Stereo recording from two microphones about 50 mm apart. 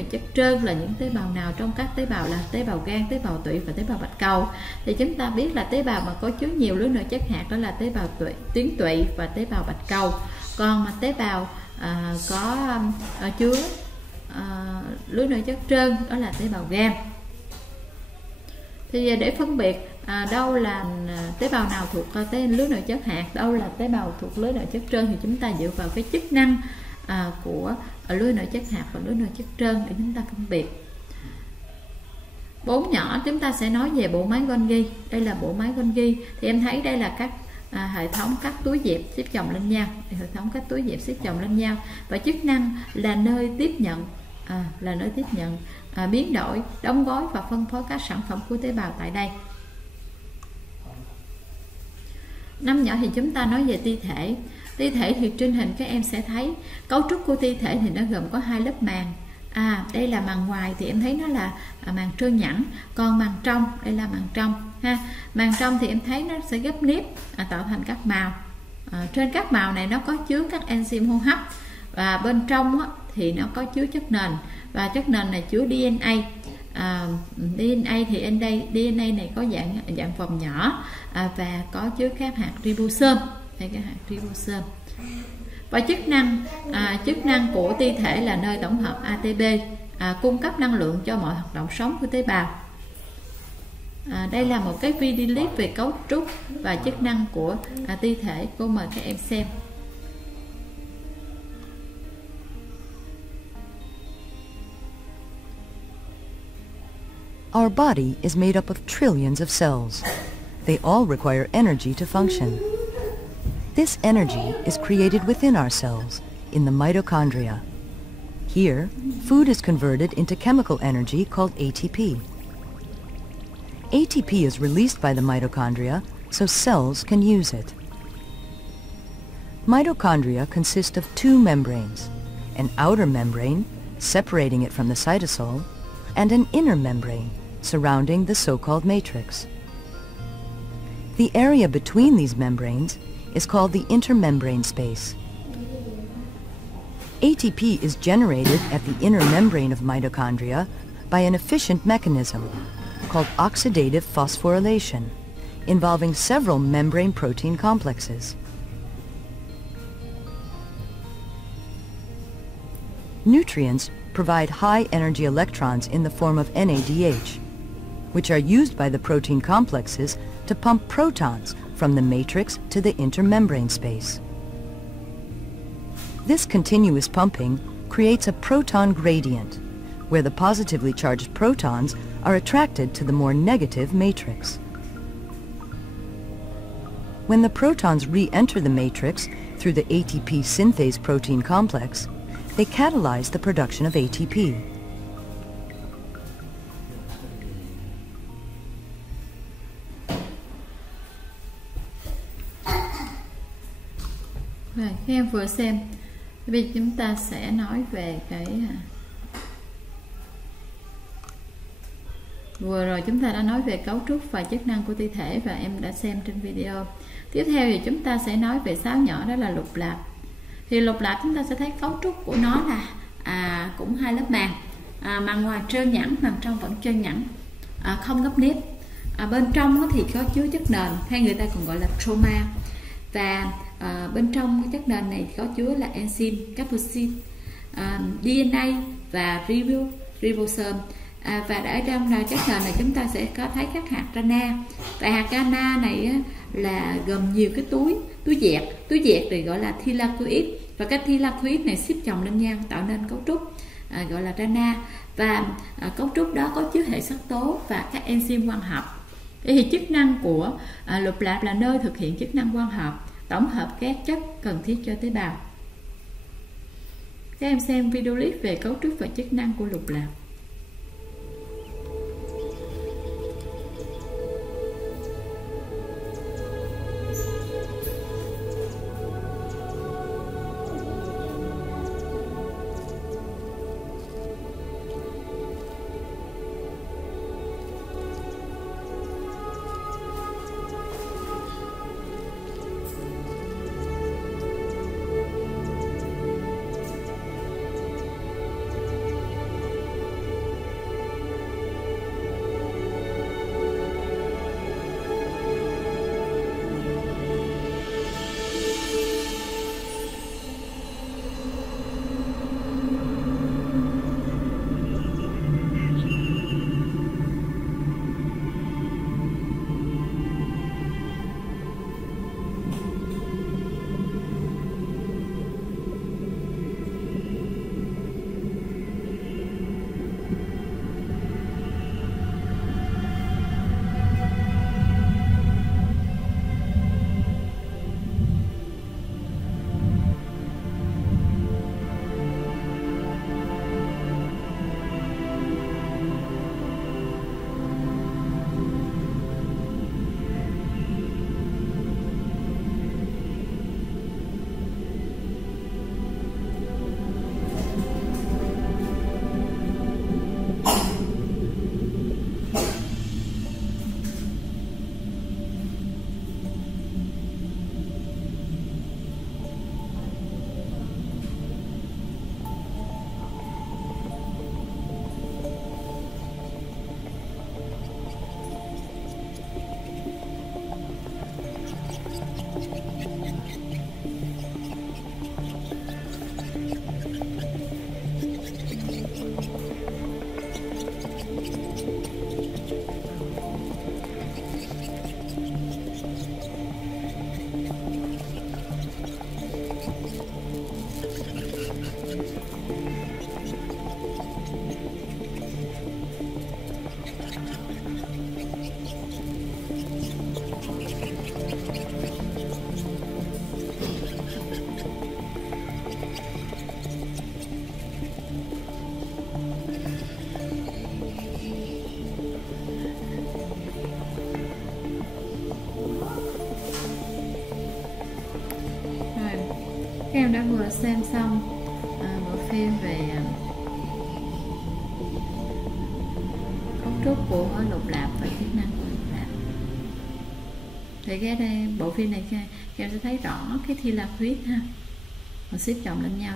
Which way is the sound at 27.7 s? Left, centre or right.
Centre.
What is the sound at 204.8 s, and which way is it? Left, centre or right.
A woman's voice, centre.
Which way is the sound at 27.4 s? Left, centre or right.
Centre.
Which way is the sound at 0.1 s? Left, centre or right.
Centre.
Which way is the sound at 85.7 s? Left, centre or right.
Centre.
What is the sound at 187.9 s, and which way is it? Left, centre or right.
Speech, centre.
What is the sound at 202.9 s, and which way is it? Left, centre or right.
Music, centre.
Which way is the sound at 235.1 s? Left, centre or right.
Centre.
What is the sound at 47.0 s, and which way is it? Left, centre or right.
A woman's voice, centre.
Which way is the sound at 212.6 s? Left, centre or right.
Centre.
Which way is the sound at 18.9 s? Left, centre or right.
Centre.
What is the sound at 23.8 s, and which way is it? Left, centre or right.
A woman's voice, right.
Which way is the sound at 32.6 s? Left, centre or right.
Centre.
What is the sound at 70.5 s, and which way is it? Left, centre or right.
A woman's voice, centre.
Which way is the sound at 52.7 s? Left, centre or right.
Centre.